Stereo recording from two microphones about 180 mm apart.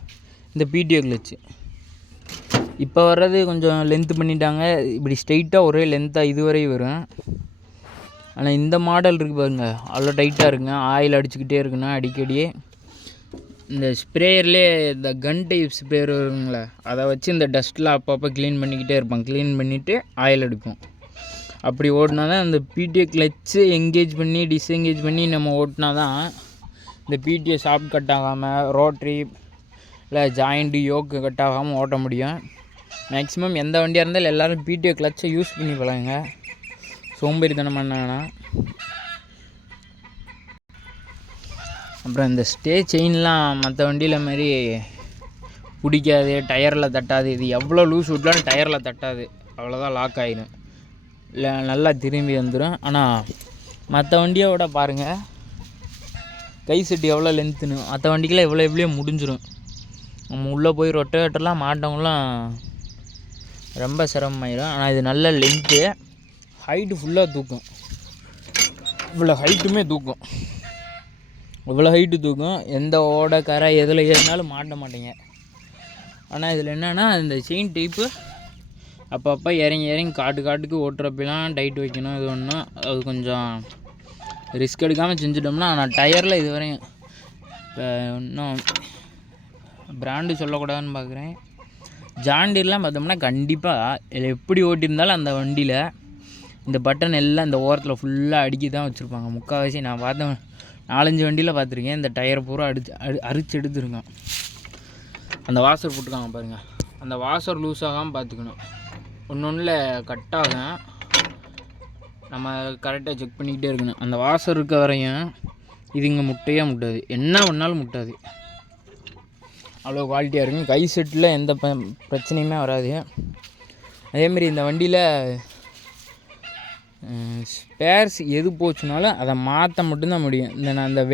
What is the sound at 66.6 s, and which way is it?
Speech, 20° left (ahead or behind).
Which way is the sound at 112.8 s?
40° left (ahead or behind).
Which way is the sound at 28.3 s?
15° left (ahead or behind).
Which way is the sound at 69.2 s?
25° left (ahead or behind).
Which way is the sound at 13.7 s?
10° left (ahead or behind).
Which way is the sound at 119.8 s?
Centre (ahead or behind).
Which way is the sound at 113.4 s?
20° left (ahead or behind).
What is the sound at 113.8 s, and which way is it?
Speech, 35° left (ahead or behind).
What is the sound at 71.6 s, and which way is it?
A man's voice, 40° left (ahead or behind).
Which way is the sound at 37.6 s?
15° left (ahead or behind).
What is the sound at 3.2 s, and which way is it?
Speech, 10° left (ahead or behind).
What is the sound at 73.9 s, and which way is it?
A man's voice, 40° left (ahead or behind).